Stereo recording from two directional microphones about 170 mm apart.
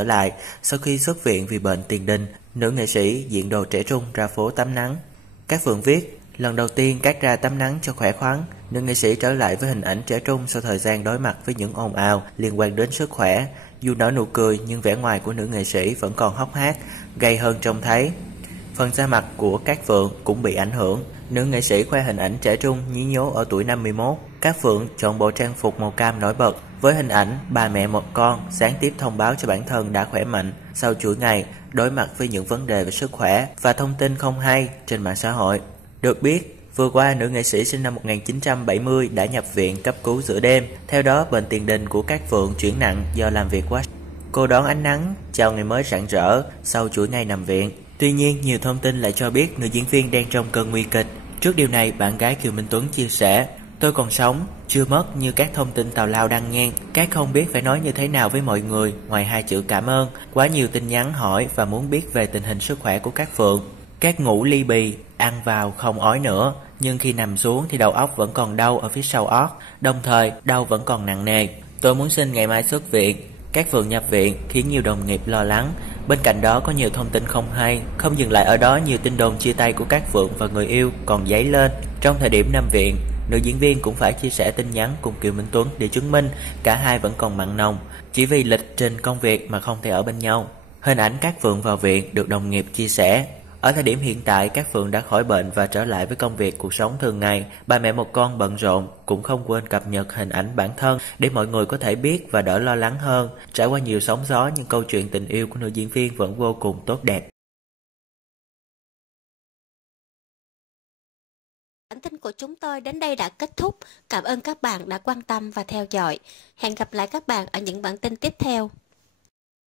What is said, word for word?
trở lại sau khi xuất viện vì bệnh tiền đình. Nữ nghệ sĩ diện đồ trẻ trung ra phố tắm nắng. Cát Phượng viết, lần đầu tiên Cát ra tắm nắng cho khỏe khoắn. Nữ nghệ sĩ trở lại với hình ảnh trẻ trung sau thời gian đối mặt với những ồn ào liên quan đến sức khỏe. Dù nở nụ cười nhưng vẻ ngoài của nữ nghệ sĩ vẫn còn hốc hác, gay hơn trông thấy. Phần da mặt của Cát Phượng cũng bị ảnh hưởng. Nữ nghệ sĩ khoe hình ảnh trẻ trung nhí nhố ở tuổi năm mươi mốt. Cát Phượng chọn bộ trang phục màu cam nổi bật với hình ảnh bà mẹ một con, gián tiếp thông báo cho bản thân đã khỏe mạnh sau chuỗi ngày đối mặt với những vấn đề về sức khỏe và thông tin không hay trên mạng xã hội. Được biết, vừa qua nữ nghệ sĩ sinh năm một nghìn chín trăm bảy mươi đã nhập viện cấp cứu giữa đêm. Theo đó, bệnh tiền đình của Cát Phượng chuyển nặng do làm việc quá. Cô đón ánh nắng chào ngày mới rạng rỡ sau chuỗi ngày nằm viện. Tuy nhiên, nhiều thông tin lại cho biết nữ diễn viên đang trong cơn nguy kịch. Trước điều này, bạn gái Kiều Minh Tuấn chia sẻ, tôi còn sống, chưa mất như các thông tin tào lao đăng ngang. Cát không biết phải nói như thế nào với mọi người ngoài hai chữ cảm ơn. Quá nhiều tin nhắn hỏi và muốn biết về tình hình sức khỏe của Cát Phượng. Cát ngủ ly bì, ăn vào không ói nữa, nhưng khi nằm xuống thì đầu óc vẫn còn đau ở phía sau ót, đồng thời đau vẫn còn nặng nề. Tôi muốn xin ngày mai xuất viện. Cát Phượng nhập viện khiến nhiều đồng nghiệp lo lắng. Bên cạnh đó có nhiều thông tin không hay. Không dừng lại ở đó, nhiều tin đồn chia tay của Cát Phượng và người yêu còn dấy lên. Trong thời điểm nằm viện, nữ diễn viên cũng phải chia sẻ tin nhắn cùng Kiều Minh Tuấn để chứng minh cả hai vẫn còn mặn nồng, chỉ vì lịch trình công việc mà không thể ở bên nhau. Hình ảnh Cát Phượng vào viện được đồng nghiệp chia sẻ. Ở thời điểm hiện tại, Cát Phượng đã khỏi bệnh và trở lại với công việc cuộc sống thường ngày. Bà mẹ một con bận rộn, cũng không quên cập nhật hình ảnh bản thân để mọi người có thể biết và đỡ lo lắng hơn. Trải qua nhiều sóng gió nhưng câu chuyện tình yêu của nữ diễn viên vẫn vô cùng tốt đẹp. Bản tin của chúng tôi đến đây đã kết thúc. Cảm ơn các bạn đã quan tâm và theo dõi. Hẹn gặp lại các bạn ở những bản tin tiếp theo.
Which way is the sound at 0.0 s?
20° right (ahead or behind).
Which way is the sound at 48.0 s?
20° right (ahead or behind).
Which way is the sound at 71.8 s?
25° right (ahead or behind).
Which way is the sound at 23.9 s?
20° right (ahead or behind).